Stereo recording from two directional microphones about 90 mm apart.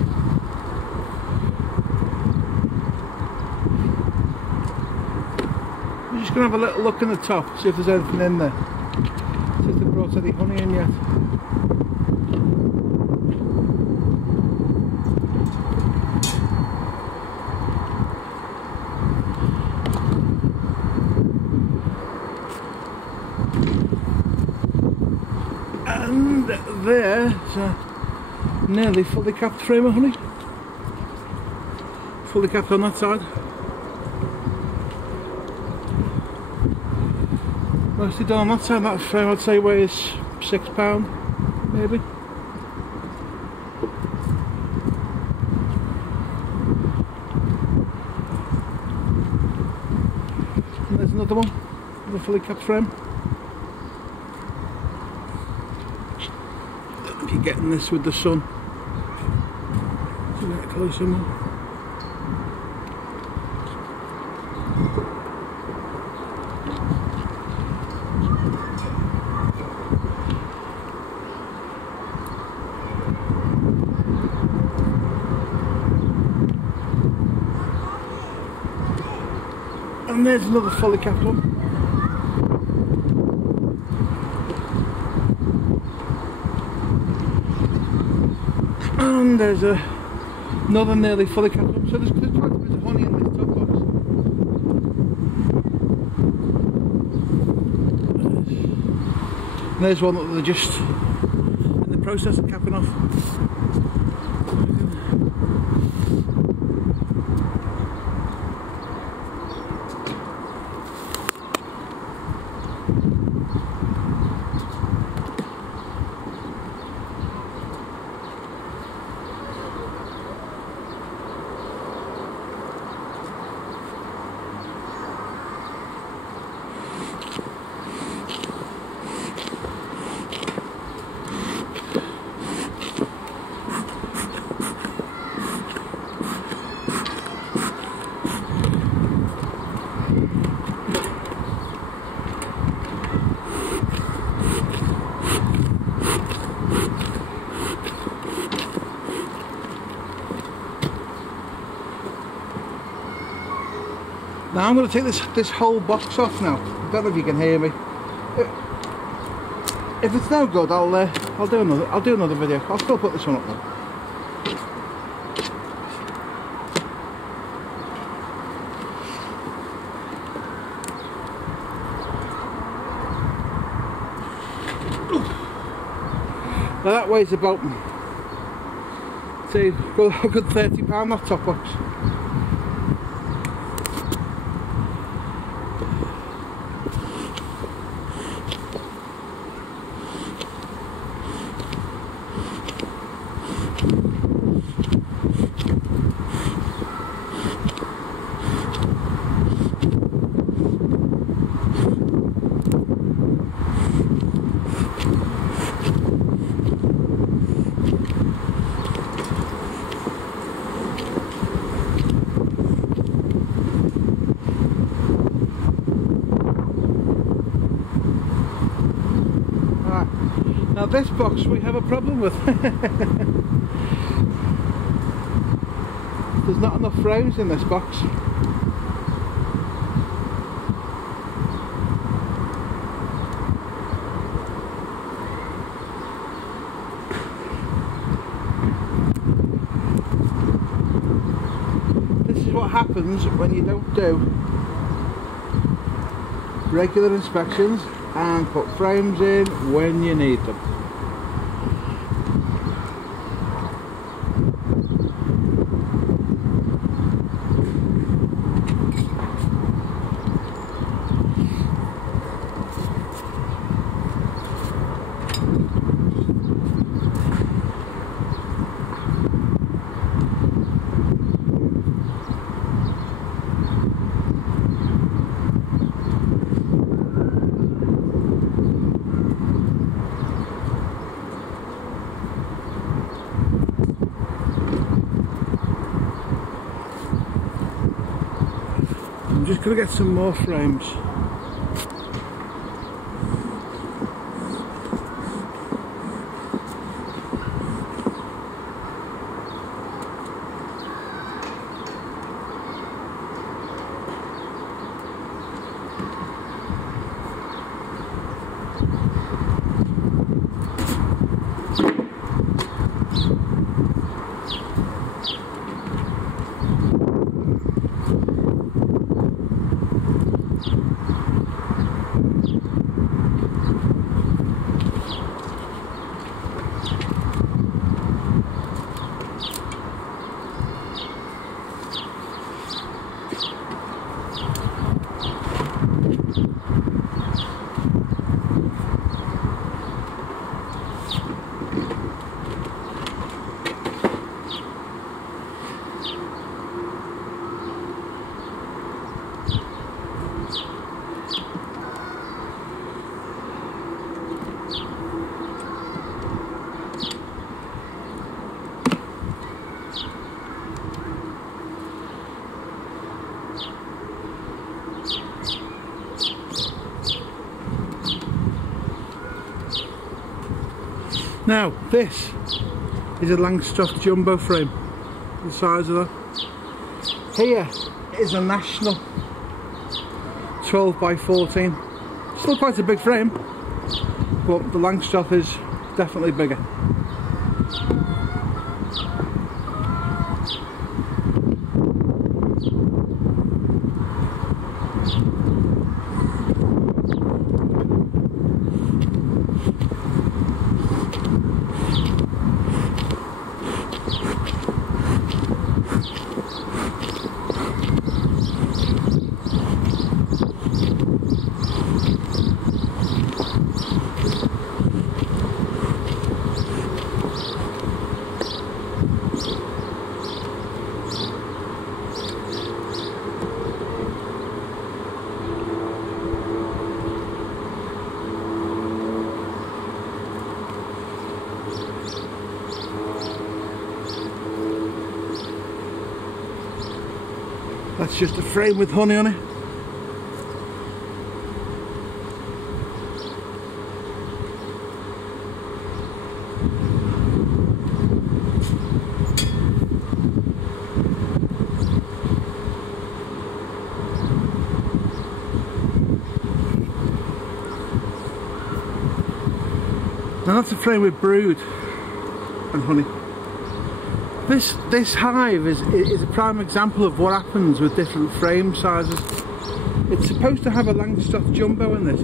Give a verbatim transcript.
We're just going to have a little look in the top, see if there's anything in there. See if they've brought any honey in yet. And there's a nearly fully capped frame of honey. Fully capped on that side. Mostly done on that side. That frame I'd say weighs six pound, maybe. And there's another one with a fully capped frame. If you're getting this with the sun, get closer more. And there's another fully capped one. And there's a, another nearly fully capped one. So there's, there's quite a bit of honey in this top box. And there's one that they're just in the process of capping off. Now I'm going to take this this whole box off now. I don't know if you can hear me. If it's no good, I'll uh, I'll do another I'll do another video. I'll still put this one up now. Now that weighs about, say, a good thirty pound, that top box. Now this box we have a problem with. There's not enough frames in this box. This is what happens when you don't do regular inspections and put frames in when you need them. I'm just going to get some more frames. Now this is a Langstroth jumbo frame, the size of that. Here is a National twelve by fourteen. Still quite a big frame, but the Langstroth is definitely bigger. That's just a frame with honey on it. Now that's a frame with brood and honey. This this hive is is a prime example of what happens with different frame sizes. It's supposed to have a Langstroth jumbo in this.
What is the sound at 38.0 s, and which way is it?
Speech, 15° right (ahead or behind).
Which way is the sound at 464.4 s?
20° right (ahead or behind).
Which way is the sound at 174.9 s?
Centre (ahead or behind).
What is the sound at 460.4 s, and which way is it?
Speech, 20° right (ahead or behind).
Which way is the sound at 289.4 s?
25° right (ahead or behind).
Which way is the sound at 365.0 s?
5° left (ahead or behind).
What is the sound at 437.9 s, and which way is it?
Speech, 20° right (ahead or behind).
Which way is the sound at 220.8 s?
10° right (ahead or behind).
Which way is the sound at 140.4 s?
20° right (ahead or behind).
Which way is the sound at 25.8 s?
15° right (ahead or behind).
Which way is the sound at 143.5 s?
15° right (ahead or behind).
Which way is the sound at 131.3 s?
15° right (ahead or behind).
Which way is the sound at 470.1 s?
20° right (ahead or behind).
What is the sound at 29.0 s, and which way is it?
Speech, 15° right (ahead or behind).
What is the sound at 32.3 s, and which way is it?
Speech, 20° right (ahead or behind).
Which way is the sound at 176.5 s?
15° right (ahead or behind).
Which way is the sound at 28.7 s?
5° right (ahead or behind).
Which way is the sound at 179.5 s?
20° right (ahead or behind).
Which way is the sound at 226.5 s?
15° right (ahead or behind).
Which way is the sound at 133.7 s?
25° right (ahead or behind).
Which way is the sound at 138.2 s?
20° right (ahead or behind).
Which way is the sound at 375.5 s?
25° right (ahead or behind).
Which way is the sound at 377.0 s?
5° left (ahead or behind).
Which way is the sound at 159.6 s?
5° right (ahead or behind).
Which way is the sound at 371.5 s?
20° right (ahead or behind).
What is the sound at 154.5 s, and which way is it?
Speech, 10° right (ahead or behind).